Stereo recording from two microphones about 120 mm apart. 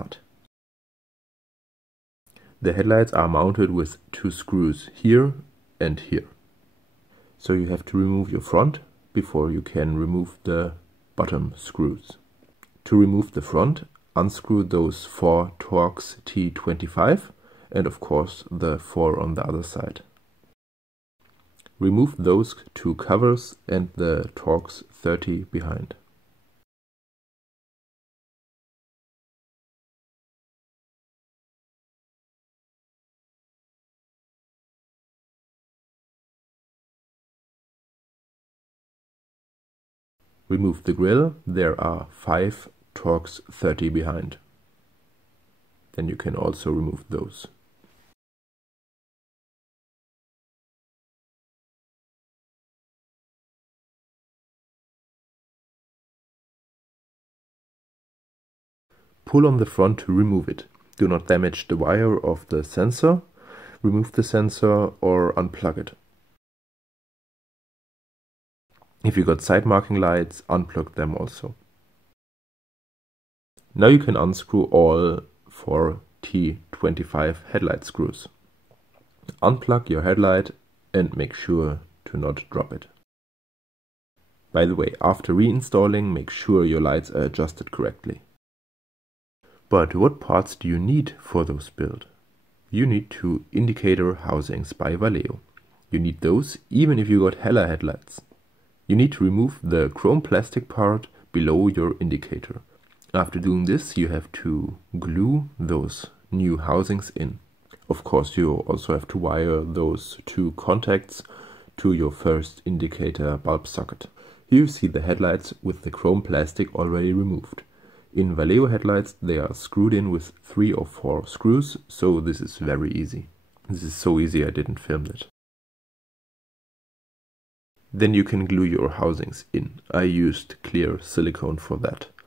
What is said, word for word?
The headlights are mounted with two screws here and here. So you have to remove your front before you can remove the bottom screws. To remove the front, unscrew those four Torx T twenty-five and of course the four on the other side. Remove those two covers and the Torx thirty behind. Remove the grille, there are five Torx thirty behind. Then you can also remove those. Pull on the front to remove it. Do not damage the wire of the sensor. Remove the sensor or unplug it. If you got side marking lights, unplug them also. Now you can unscrew all four T twenty-five headlight screws. Unplug your headlight and make sure to not drop it. By the way, after reinstalling, make sure your lights are adjusted correctly. But what parts do you need for those build? You need two indicator housings by Valeo. You need those even if you got Hella headlights. You need to remove the chrome plastic part below your indicator. After doing this, you have to glue those new housings in. Of course, you also have to wire those two contacts to your first indicator bulb socket. Here you see the headlights with the chrome plastic already removed. In Valeo headlights, they are screwed in with three or four screws, so this is very easy. This is so easy I didn't film it. Then you can glue your housings in. I used clear silicone for that.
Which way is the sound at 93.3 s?
25° right (ahead or behind).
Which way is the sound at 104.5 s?
25° right (ahead or behind).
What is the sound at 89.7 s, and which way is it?
Speech, 35° right (ahead or behind).